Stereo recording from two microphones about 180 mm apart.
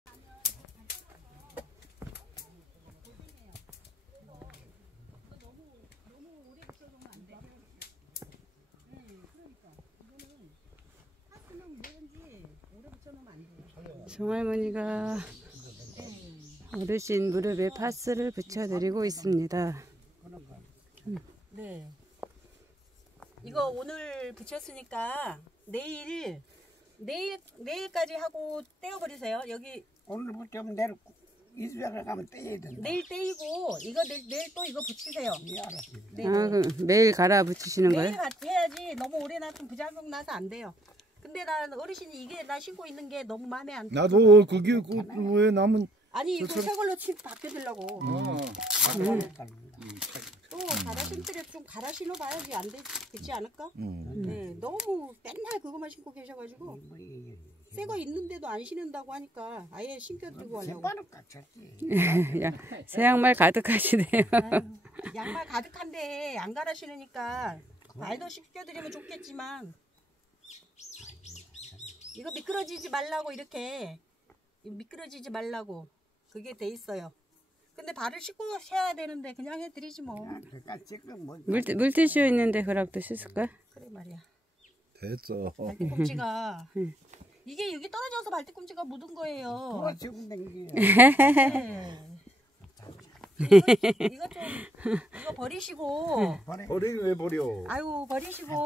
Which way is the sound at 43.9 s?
75° right (ahead or behind).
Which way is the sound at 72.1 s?
Centre (ahead or behind).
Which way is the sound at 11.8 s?
50° left (ahead or behind).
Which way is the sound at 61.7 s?
10° right (ahead or behind).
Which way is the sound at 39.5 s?
Centre (ahead or behind).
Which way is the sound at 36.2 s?
20° right (ahead or behind).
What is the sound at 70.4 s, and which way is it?
Chirp, 40° left (ahead or behind).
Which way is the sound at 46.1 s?
5° right (ahead or behind).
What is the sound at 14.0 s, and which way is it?
Speech, 5° right (ahead or behind).